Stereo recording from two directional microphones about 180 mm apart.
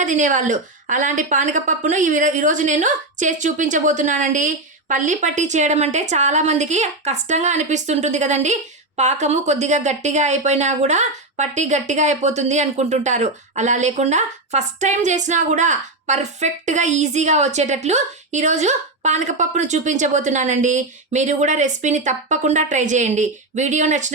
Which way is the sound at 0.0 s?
45° right (ahead or behind).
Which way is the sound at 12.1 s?
40° right (ahead or behind).